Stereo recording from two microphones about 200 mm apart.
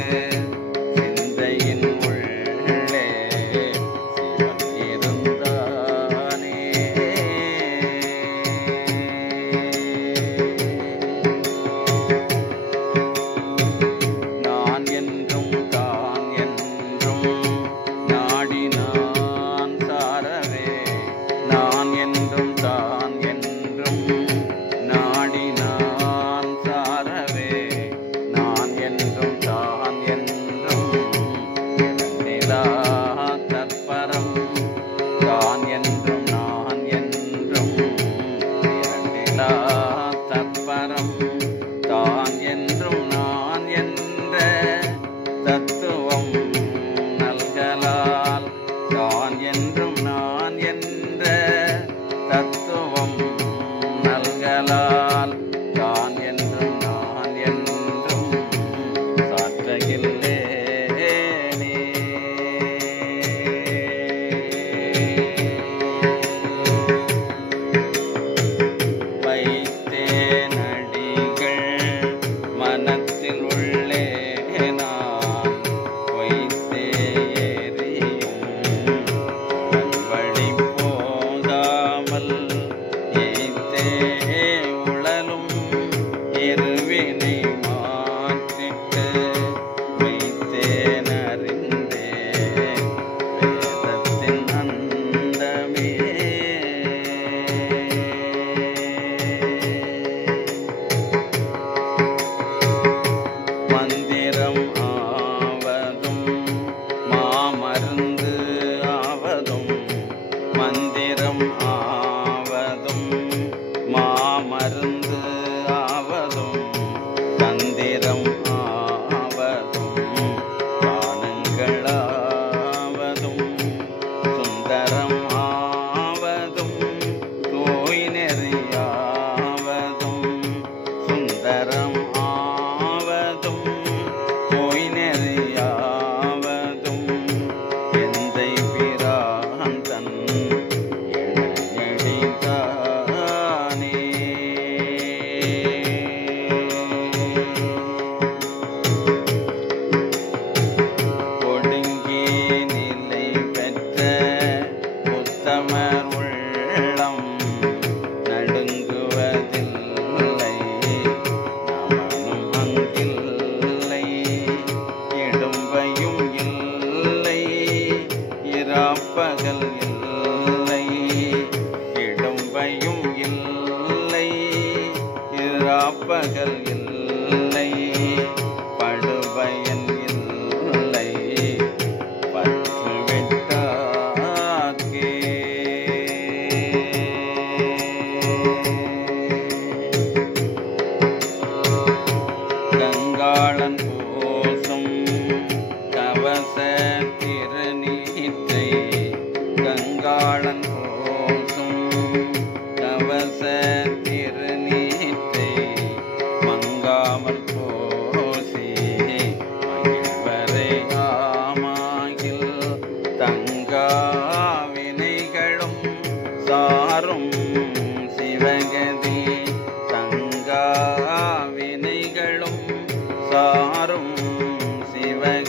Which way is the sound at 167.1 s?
15° left (ahead or behind).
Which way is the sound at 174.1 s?
15° left (ahead or behind).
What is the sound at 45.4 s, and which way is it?
Music, 15° left (ahead or behind).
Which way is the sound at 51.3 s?
10° left (ahead or behind).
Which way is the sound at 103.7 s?
15° left (ahead or behind).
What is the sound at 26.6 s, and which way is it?
Music, 10° left (ahead or behind).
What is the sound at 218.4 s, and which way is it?
Music, 20° left (ahead or behind).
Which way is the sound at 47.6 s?
10° left (ahead or behind).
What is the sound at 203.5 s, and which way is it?
Music, 20° left (ahead or behind).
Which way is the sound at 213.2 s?
20° left (ahead or behind).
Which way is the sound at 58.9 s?
55° right (ahead or behind).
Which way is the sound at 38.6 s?
55° right (ahead or behind).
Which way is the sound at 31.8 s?
55° right (ahead or behind).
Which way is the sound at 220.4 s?
15° left (ahead or behind).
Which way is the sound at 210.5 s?
20° left (ahead or behind).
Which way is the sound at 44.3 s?
10° left (ahead or behind).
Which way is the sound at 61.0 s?
20° left (ahead or behind).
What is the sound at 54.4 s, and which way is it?
Music, 10° left (ahead or behind).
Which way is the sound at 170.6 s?
15° left (ahead or behind).